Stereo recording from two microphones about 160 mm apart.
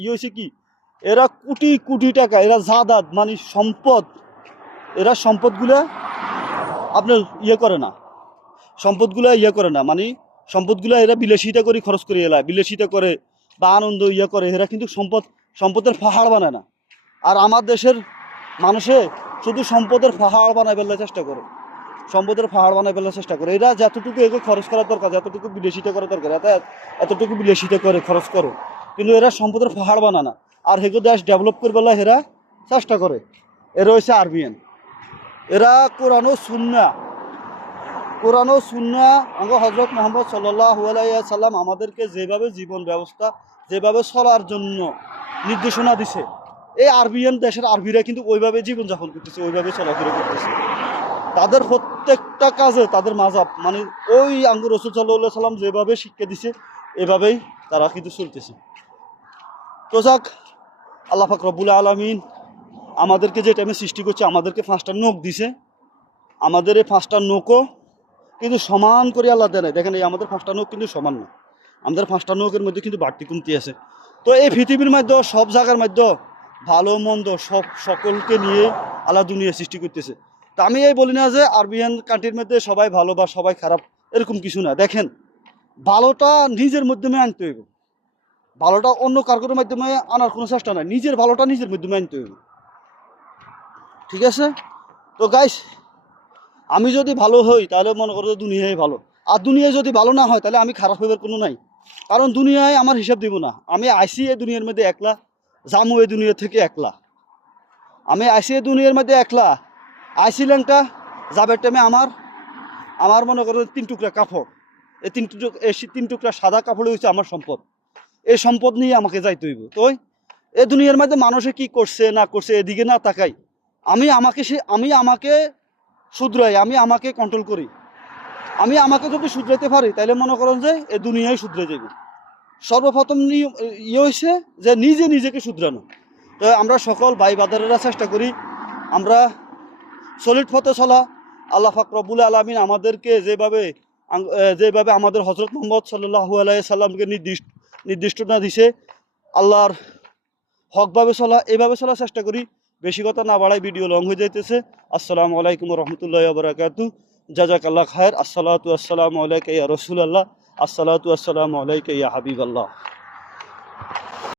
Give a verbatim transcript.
হয়েছে কি, এরা কোটি কোটি টাকা, এরা জাদাত মানে সম্পদ, এরা সম্পদগুলো আপনার ইয়ে করে না, সম্পদগুলো ইয়ে করে না মানে সম্পদগুলো এরা বিলাসিতা করে খরচ করে এলায়, বিলাসিতা করে বা আনন্দ ইয়ে করে, এরা কিন্তু সম্পদ সম্পদের পাহাড় বানায় না। আর আমার দেশের মানুষে শুধু সম্পদের পাহাড় বানায় ফেলার চেষ্টা করে, সম্পদের পাহাড় বানায় ফেলার চেষ্টা করে। এরা যতটুকু এগো খরচ করার দরকার, যতটুকু বিলাসিতা করা দরকার, এত এতটুকু বিলাসিতা করে খরচ করে, কিন্তু এরা সম্পদের পাহাড় বানায় না। আর হেগো দেশ ডেভেলপ করে বেলা এরা চেষ্টা করে। এরা হচ্ছে আরবিয়ান, এরা কোরআন ও সুন্নাহ, কোরআন ও সুন্নাহ অঙ্গ হযরত মুহাম্মদ সাল্লাল্লাহু আলাইহি ওয়াসাল্লাম আমাদেরকে যেভাবে জীবন ব্যবস্থা, যেভাবে চলার জন্য নির্দেশনা দিছে, এই আরবিয়ান দেশের আরবিরা কিন্তু ওইভাবে জীবনযাপন করতেছে, ওইভাবে চলাফেরা করতেছে। তাদের প্রত্যেকটা কাজে তাদের মাযহাব মানে ওই আঙ্গু রাসূল সাল্লাল্লাহু আলাইহি ওয়াসাল্লাম যেভাবে শিক্ষা দিছে এভাবেই তারা কিন্তু চলতেছে। তো যাক, আল্লাহ পাক রব্বুল আলামিন আমাদেরকে যে টাইমে সৃষ্টি করছে, আমাদেরকে পাঁচটা নখ দিছে, আমাদের এই পাঁচটা নখও কিন্তু সমান করে আল্লাহ দেয় নাই। দেখেন এই আমাদের পাঁচটা নখ কিন্তু সমান না, আমাদের পাঁচটা নখের মধ্যে কিন্তু বাড়তি কমতি আছে। তো এই পৃথিবীর মধ্যে সব জায়গার মধ্যে ভালো মন্দ সব সকলকে নিয়ে আল্লাহ দুনিয়া সৃষ্টি করতেছে। তা আমি এই বলি না যে আরবিয়ান কান্ট্রির মধ্যে সবাই ভালো বা সবাই খারাপ, এরকম কিছু না। দেখেন ভালোটা নিজের মাধ্যমে আনতে হইব, ভালোটা অন্য কারোর মাধ্যমে আনার কোনো চেষ্টা নাই, নিজের ভালোটা নিজের মাধ্যমে আনতে হইব, ঠিক আছে? তো গাইস, আমি যদি ভালো হই তাহলে মনে করো দুনিয়ায় ভালো, আর দুনিয়ায় যদি ভালো না হয় তাহলে আমি খারাপ হইবার কোনো নাই। কারণ দুনিয়ায় আমার হিসাব দিব না, আমি আইসি এই দুনিয়ার মধ্যে একলা, জামু এই দুনিয়া থেকে একলা, আমি আইসি এই দুনিয়ার মধ্যে একলা, আইসি ল্যাংটা যাবের টাইমে আমার আমার মনে করো তিন টুকরা কাপড়, এই তিন টুকরা এই তিন টুকরা সাদা কাপড় হচ্ছে আমার সম্পদ, এই সম্পদ নিয়ে আমাকে যাইতে হইব। তো এই দুনিয়ার মধ্যে মানুষে কি করছে না করছে এদিকে না তাকাই, আমি আমাকে সে আমি আমাকে শুধরাই, আমি আমাকে কন্ট্রোল করি। আমি আমাকে যদি শুধরাইতে পারি তাহলে মনে করেন যে এই দুনিয়ায় শুধরে যাবে। সর্বপ্রথম নিয়ম ইয়ে হয়েছে যে নিজে নিজেকে শুধরানো। তো আমরা সকল ভাই বাদারেরা চেষ্টা করি আমরা সলিড পথে চলা। আল্লাহ পাক রব্বুল আলামিন আমাদেরকে যেভাবে যেভাবে আমাদের হযরত মুহাম্মদ সাল্লাল্লাহু আলাইহি সাল্লামকে নির্দিষ্ট নির্দিষ্টনা দিছে, আল্লাহর হকভাবে চলা, এভাবে চলার চেষ্টা করি। বেশি কথা না বাড়াই, ভিডিও লং হয়ে যাইতেছে। আসসালামু আলাইকুম ওয়া রাহমাতুল্লাহি ওয়া বারাকাতুহু। জাযাকাল্লাহ খায়র। আসসালাতু ওয়াসসালামু আলাইকা ইয়া রাসূলুল্লাহ। আসসালাতু ওয়াসসালামু আলাইকা ইয়া হাবিবাল্লাহ।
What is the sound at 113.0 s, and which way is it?
A man's voice, 45° left (ahead or behind).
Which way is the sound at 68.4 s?
30° left (ahead or behind).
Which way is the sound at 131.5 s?
35° left (ahead or behind).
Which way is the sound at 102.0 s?
35° left (ahead or behind).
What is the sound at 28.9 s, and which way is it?
A man's voice, 40° left (ahead or behind).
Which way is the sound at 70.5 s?
45° left (ahead or behind).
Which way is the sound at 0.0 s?
25° left (ahead or behind).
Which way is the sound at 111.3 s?
45° left (ahead or behind).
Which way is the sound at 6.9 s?
30° left (ahead or behind).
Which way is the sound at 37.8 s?
15° left (ahead or behind).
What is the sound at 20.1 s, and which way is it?
A man's voice, 45° left (ahead or behind).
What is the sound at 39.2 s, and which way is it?
Speech, 20° left (ahead or behind).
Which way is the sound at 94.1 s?
30° left (ahead or behind).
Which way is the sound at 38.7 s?
15° left (ahead or behind).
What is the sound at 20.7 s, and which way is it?
Speech, 50° left (ahead or behind).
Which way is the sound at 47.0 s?
45° left (ahead or behind).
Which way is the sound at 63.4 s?
45° left (ahead or behind).